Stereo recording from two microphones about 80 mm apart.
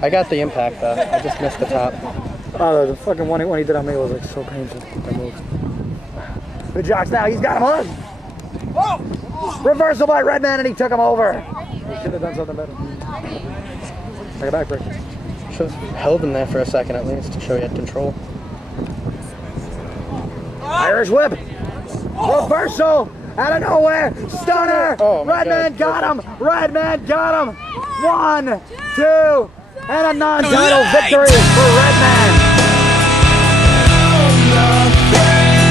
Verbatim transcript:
I got the impact though. I just missed the top. Oh, the fucking one, one he did on me was like so painful. That move. Good Josh now. He's got him on. Whoa! Reversal by Redman and he took him over. He should have done something better. Take a back break. Should have held him there for a second at least to show you had control. Irish whip. Reversal out of nowhere. Stunner. Oh, Redman got him. Redman got him. One, two, and a non-title victory for Redman.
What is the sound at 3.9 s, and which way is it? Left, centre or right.
Speech, centre.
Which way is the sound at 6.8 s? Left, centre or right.
Left.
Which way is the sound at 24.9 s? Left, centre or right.
Centre.